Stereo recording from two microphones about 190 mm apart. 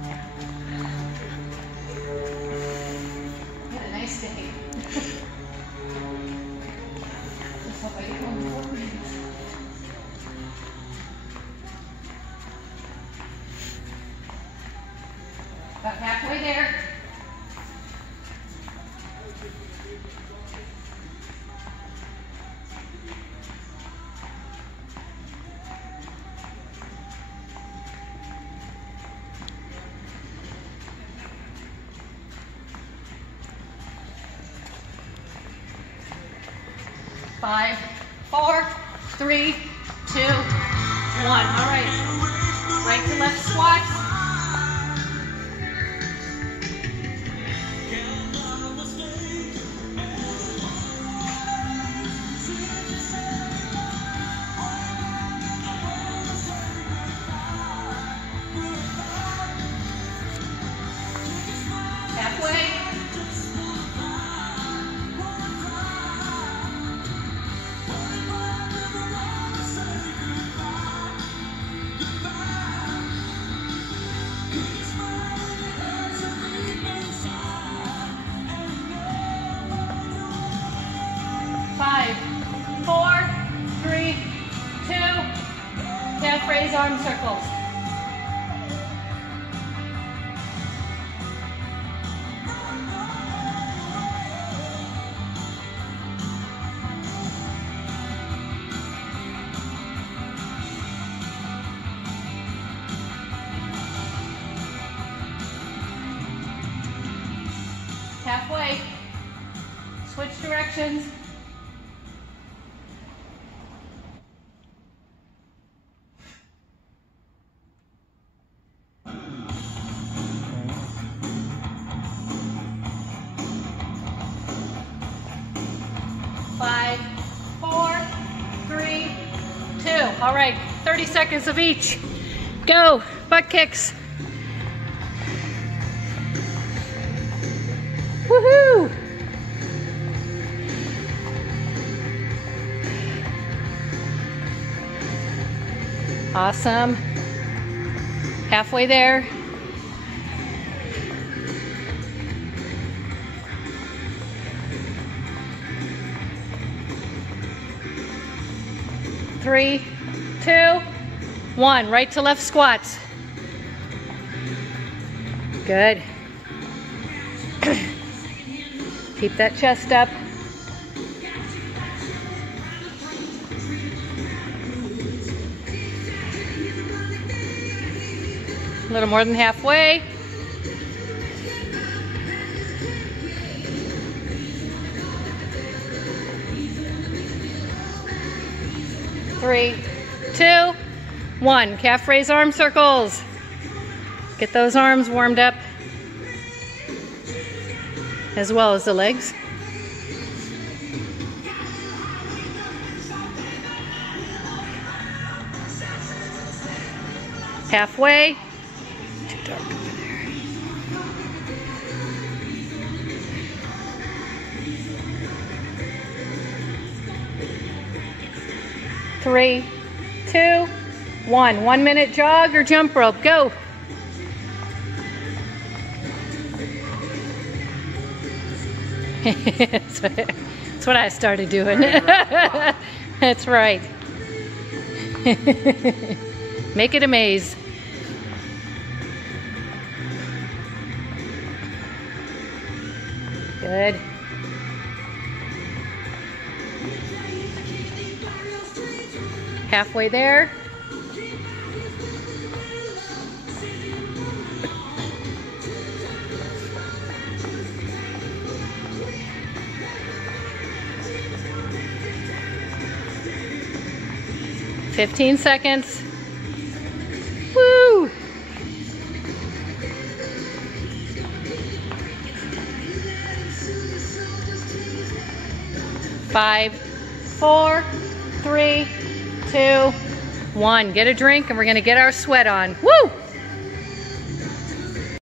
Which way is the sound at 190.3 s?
5° right (ahead or behind).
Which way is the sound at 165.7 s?
5° left (ahead or behind).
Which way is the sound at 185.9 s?
50° left (ahead or behind).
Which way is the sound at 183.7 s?
50° left (ahead or behind).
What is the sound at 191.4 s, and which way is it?
A woman's voice, centre (ahead or behind).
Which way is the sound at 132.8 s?
Centre (ahead or behind).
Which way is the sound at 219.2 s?
5° left (ahead or behind).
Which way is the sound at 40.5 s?
15° right (ahead or behind).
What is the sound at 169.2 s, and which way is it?
A woman's voice, 10° left (ahead or behind).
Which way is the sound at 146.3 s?
Centre (ahead or behind).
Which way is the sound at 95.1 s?
20° left (ahead or behind).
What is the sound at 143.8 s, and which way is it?
Music, 25° right (ahead or behind).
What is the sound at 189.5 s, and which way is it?
A woman's voice, 5° left (ahead or behind).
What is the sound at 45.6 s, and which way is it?
Music, 45° right (ahead or behind).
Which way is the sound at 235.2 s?
10° left (ahead or behind).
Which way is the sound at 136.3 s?
30° right (ahead or behind).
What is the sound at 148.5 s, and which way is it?
Speech, 5° left (ahead or behind).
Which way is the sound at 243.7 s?
10° left (ahead or behind).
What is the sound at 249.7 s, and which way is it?
A woman's voice, 10° left (ahead or behind).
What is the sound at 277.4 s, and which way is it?
Speech, 5° left (ahead or behind).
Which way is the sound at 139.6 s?
30° right (ahead or behind).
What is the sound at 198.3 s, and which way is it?
A woman's voice, centre (ahead or behind).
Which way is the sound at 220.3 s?
10° left (ahead or behind).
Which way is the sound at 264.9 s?
5° right (ahead or behind).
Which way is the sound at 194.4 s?
Centre (ahead or behind).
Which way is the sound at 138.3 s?
10° right (ahead or behind).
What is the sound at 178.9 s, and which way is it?
Speech, centre (ahead or behind).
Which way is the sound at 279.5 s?
5° left (ahead or behind).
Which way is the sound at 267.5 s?
5° right (ahead or behind).